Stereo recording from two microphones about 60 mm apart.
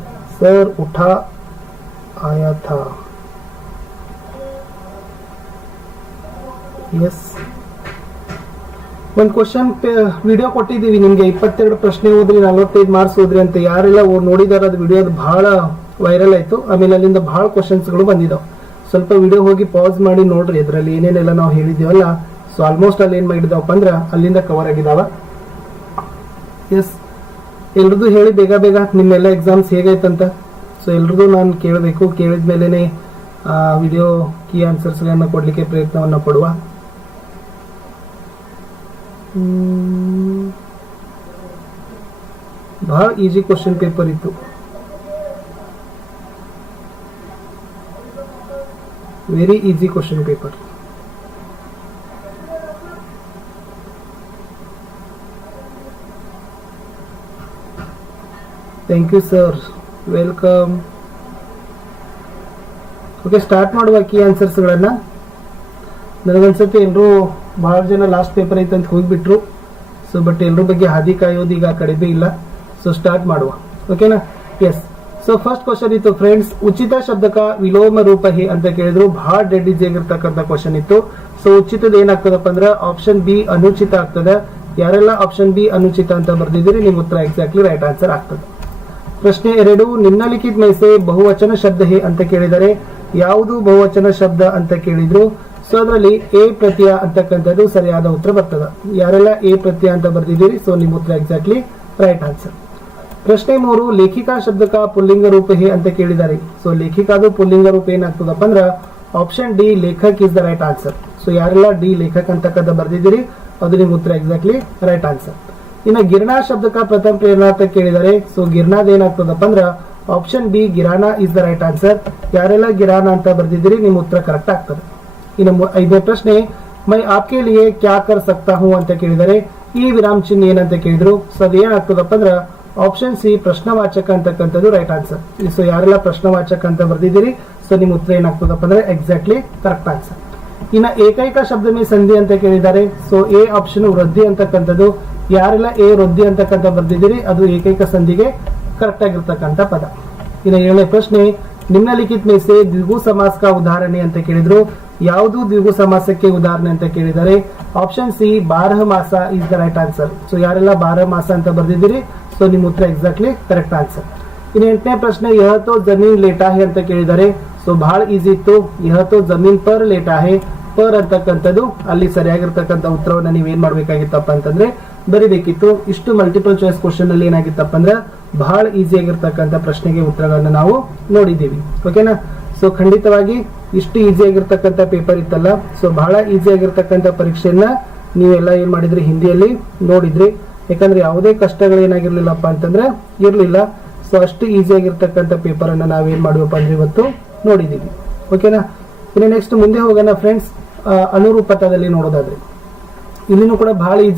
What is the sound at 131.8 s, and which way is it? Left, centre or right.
Speech, centre.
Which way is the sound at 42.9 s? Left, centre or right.
Centre.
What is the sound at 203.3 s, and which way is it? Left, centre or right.
A man's voice, centre.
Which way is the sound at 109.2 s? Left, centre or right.
Left.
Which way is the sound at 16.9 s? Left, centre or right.
Centre.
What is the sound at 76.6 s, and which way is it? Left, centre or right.
Speech, centre.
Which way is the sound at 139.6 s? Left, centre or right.
Centre.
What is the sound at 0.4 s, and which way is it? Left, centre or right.
Speech, centre.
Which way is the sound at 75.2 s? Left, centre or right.
Centre.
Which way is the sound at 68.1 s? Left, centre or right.
Centre.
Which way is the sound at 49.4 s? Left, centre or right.
Centre.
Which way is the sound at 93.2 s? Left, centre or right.
Centre.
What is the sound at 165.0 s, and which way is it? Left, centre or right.
A man's voice, centre.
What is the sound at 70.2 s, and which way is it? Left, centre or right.
Speech, centre.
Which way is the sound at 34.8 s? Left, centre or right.
Left.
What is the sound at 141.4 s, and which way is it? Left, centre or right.
Speech, centre.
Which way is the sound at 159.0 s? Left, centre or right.
Centre.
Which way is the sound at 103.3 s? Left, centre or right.
Centre.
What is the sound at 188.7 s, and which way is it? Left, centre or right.
A man's voice, centre.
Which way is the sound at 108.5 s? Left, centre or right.
Left.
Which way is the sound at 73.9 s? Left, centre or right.
Centre.